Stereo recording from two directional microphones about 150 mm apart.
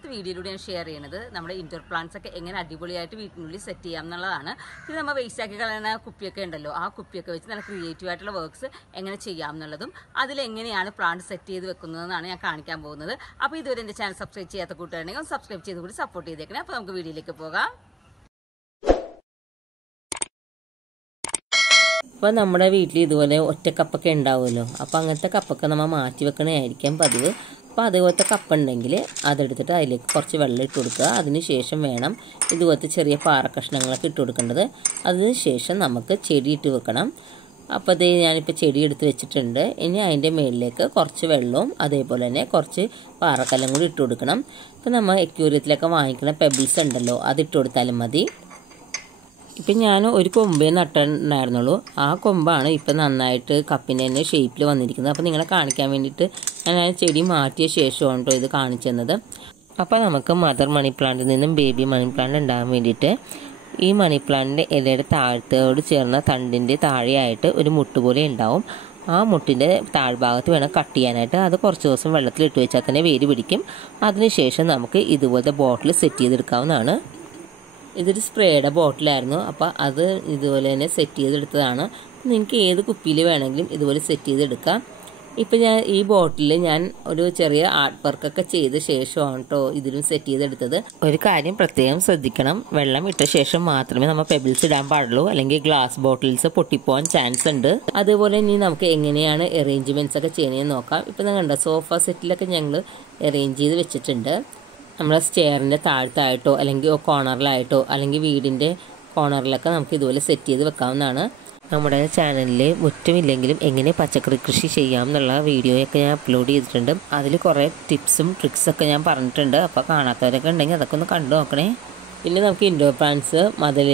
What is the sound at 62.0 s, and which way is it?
Speech, 45° right (ahead or behind).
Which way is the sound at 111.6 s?
50° right (ahead or behind).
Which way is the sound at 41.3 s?
35° right (ahead or behind).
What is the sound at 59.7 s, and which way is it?
Speech, 45° right (ahead or behind).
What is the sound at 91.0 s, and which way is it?
Speech, 55° right (ahead or behind).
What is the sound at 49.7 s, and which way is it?
Speech, 40° right (ahead or behind).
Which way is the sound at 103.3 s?
35° right (ahead or behind).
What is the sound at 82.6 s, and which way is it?
Speech, 35° right (ahead or behind).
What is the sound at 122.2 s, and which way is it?
A woman's voice, 35° right (ahead or behind).